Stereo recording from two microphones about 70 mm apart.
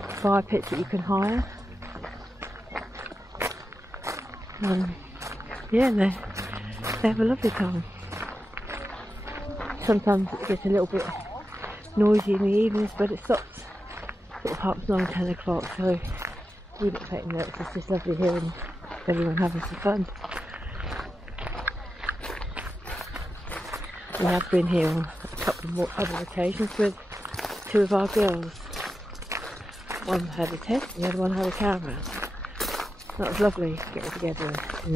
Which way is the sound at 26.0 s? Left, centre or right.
Right.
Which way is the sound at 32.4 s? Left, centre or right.
Centre.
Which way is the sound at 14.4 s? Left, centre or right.
Right.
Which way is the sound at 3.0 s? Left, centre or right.
Right.